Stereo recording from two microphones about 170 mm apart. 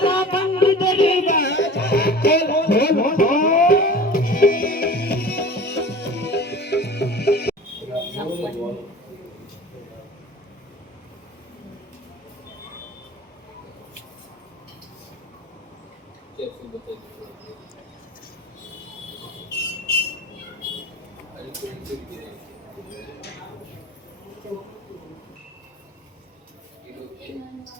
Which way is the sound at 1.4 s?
90° left.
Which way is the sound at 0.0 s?
30° left (ahead or behind).